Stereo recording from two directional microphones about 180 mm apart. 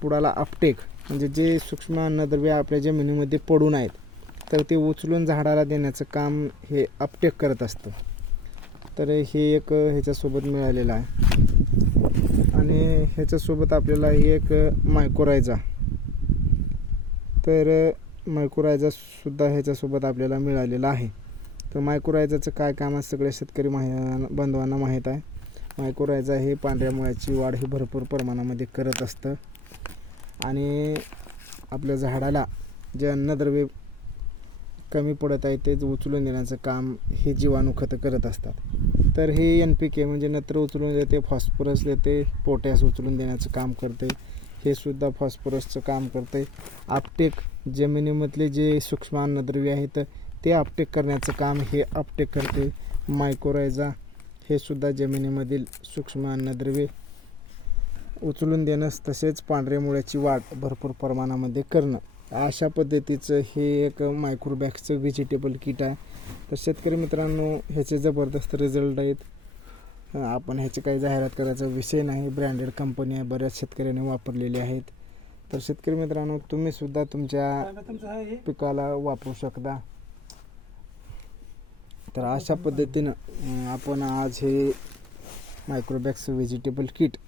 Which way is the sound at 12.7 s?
15° right (ahead or behind).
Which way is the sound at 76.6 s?
90° right.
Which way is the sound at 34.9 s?
25° right (ahead or behind).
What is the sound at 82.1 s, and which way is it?
Speech, 35° right (ahead or behind).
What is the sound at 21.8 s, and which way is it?
Speech, 20° right (ahead or behind).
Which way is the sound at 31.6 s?
25° right (ahead or behind).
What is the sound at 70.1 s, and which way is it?
Speech, 35° right (ahead or behind).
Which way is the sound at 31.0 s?
10° left (ahead or behind).